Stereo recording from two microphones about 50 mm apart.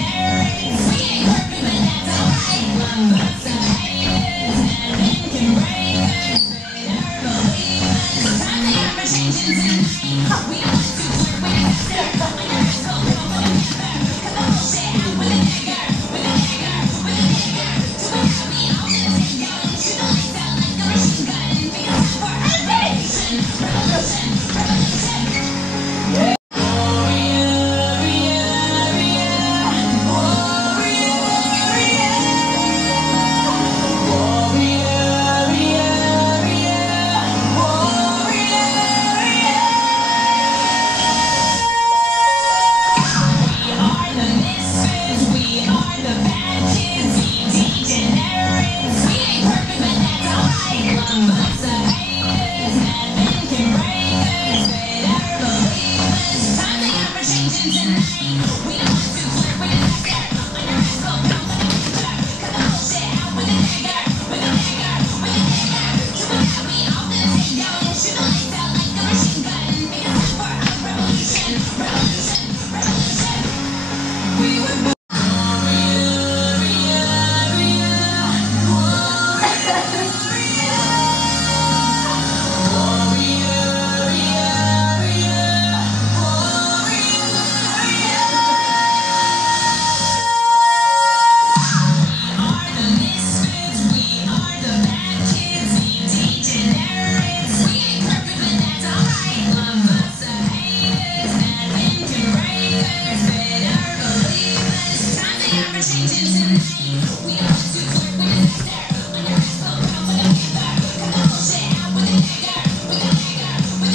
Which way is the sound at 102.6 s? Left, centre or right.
Centre.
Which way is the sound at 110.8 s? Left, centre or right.
Left.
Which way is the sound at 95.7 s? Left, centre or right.
Left.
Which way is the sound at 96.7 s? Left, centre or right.
Left.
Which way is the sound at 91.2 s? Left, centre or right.
Centre.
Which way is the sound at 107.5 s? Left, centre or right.
Left.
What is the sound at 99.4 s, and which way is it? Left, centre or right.
Music, left.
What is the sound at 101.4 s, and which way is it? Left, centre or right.
Music, left.